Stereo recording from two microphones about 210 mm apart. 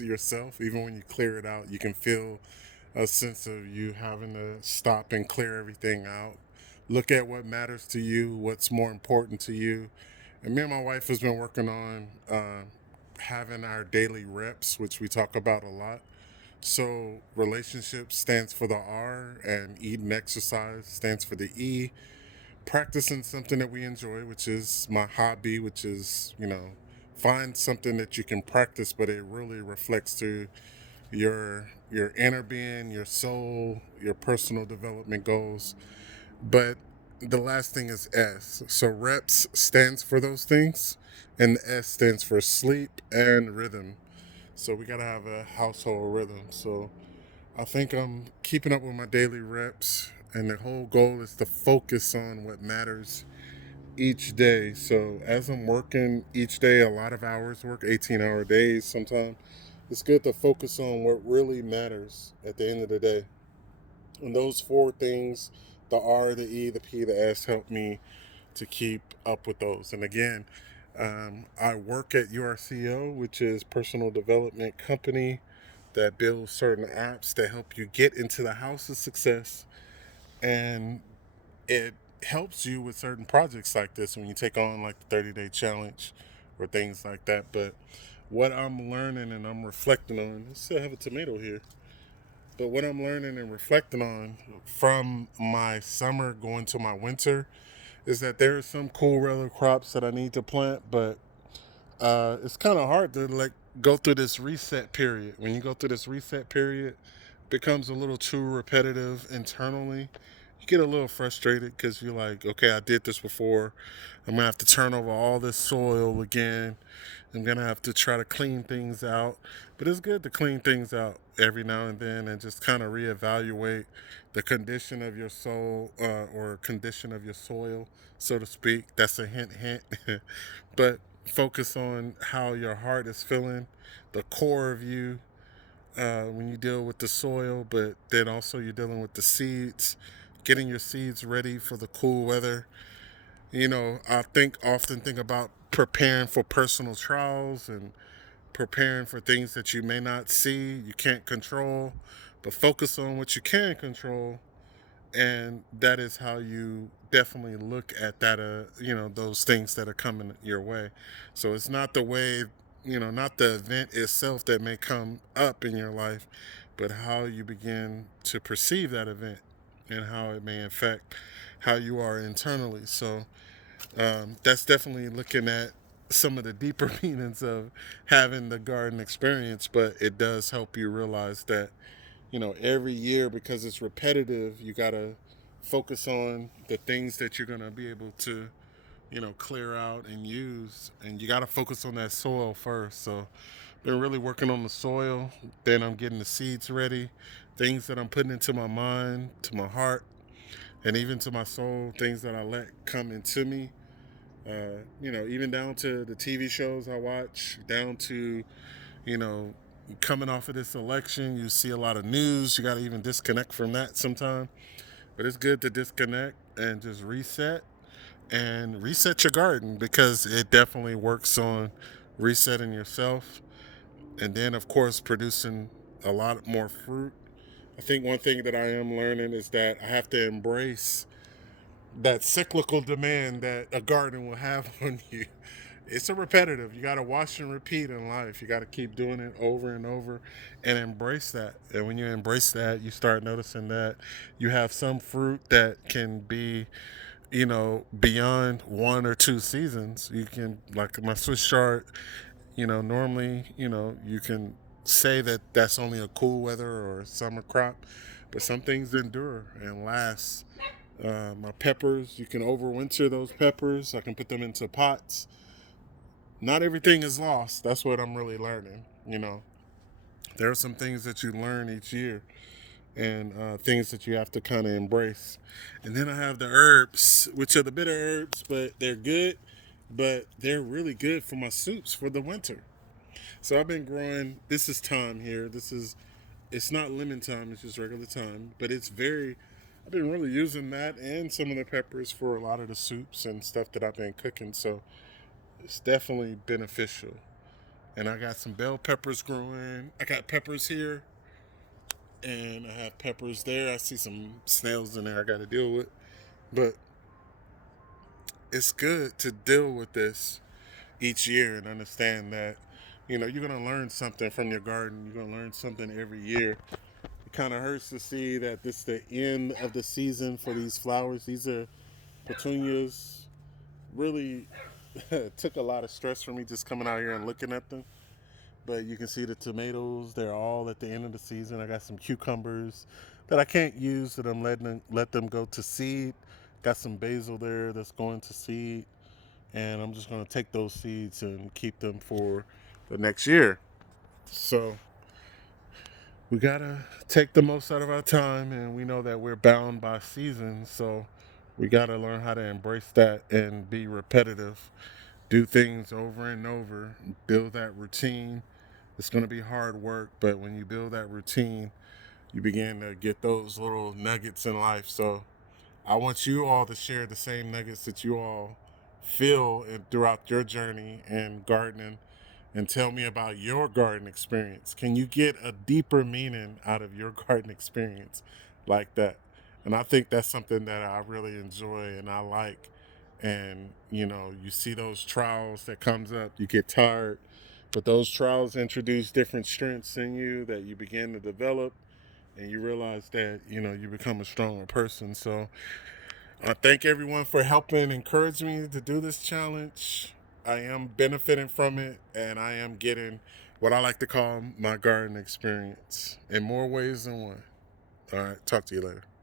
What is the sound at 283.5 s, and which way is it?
Speech, 60° right (ahead or behind).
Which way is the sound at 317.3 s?
30° left (ahead or behind).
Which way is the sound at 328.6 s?
15° left (ahead or behind).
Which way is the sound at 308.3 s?
65° right (ahead or behind).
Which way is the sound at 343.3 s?
Centre (ahead or behind).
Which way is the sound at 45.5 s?
40° right (ahead or behind).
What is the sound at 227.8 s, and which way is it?
Speech, 40° right (ahead or behind).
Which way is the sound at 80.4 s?
40° right (ahead or behind).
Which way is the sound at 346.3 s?
55° right (ahead or behind).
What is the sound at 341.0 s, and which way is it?
Speech, 40° left (ahead or behind).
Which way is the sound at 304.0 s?
55° right (ahead or behind).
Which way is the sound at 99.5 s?
35° right (ahead or behind).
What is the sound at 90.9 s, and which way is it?
Speech, 45° right (ahead or behind).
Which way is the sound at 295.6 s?
40° right (ahead or behind).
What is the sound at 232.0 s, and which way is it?
A man's voice, 30° right (ahead or behind).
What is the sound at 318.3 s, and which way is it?
Speech, 30° left (ahead or behind).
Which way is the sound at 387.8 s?
35° right (ahead or behind).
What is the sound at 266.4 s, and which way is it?
Speech, 40° right (ahead or behind).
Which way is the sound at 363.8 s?
30° right (ahead or behind).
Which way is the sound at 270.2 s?
65° right (ahead or behind).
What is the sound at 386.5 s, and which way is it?
Speech, 55° right (ahead or behind).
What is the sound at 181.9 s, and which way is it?
Speech, 30° right (ahead or behind).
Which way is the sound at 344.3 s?
35° right (ahead or behind).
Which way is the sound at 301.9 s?
40° right (ahead or behind).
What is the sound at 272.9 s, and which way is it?
Speech, 55° right (ahead or behind).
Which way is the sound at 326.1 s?
10° left (ahead or behind).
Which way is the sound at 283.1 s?
40° right (ahead or behind).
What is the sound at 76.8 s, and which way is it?
Speech, 50° right (ahead or behind).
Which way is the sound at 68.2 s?
35° right (ahead or behind).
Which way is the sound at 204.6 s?
50° right (ahead or behind).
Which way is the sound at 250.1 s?
60° right (ahead or behind).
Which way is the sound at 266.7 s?
55° right (ahead or behind).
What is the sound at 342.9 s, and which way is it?
Speech, 20° left (ahead or behind).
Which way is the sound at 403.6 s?
60° right (ahead or behind).